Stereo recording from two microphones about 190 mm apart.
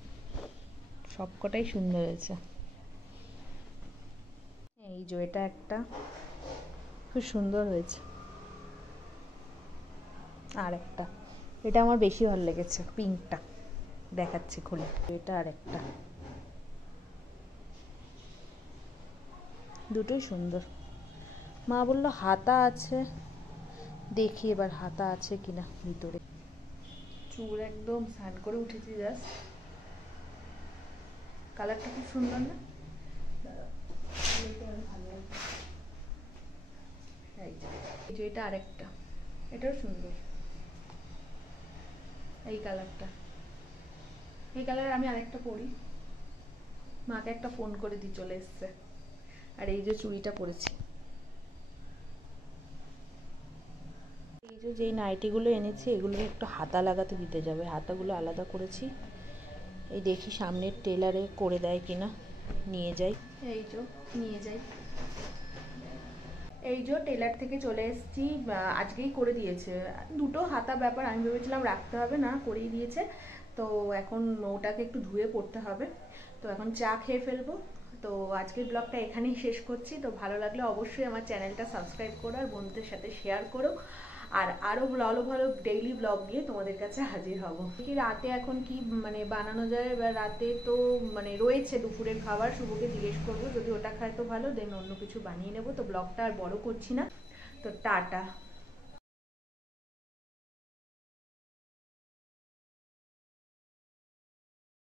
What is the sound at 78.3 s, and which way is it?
A woman's voice, 15° right (ahead or behind).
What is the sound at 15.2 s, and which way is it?
A woman's voice, 15° left (ahead or behind).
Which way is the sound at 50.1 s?
25° right (ahead or behind).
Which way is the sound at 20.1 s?
15° left (ahead or behind).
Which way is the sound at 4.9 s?
5° left (ahead or behind).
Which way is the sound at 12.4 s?
15° right (ahead or behind).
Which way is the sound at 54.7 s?
10° right (ahead or behind).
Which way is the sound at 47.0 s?
5° right (ahead or behind).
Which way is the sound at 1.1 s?
Centre (ahead or behind).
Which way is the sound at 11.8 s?
35° right (ahead or behind).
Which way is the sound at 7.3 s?
15° right (ahead or behind).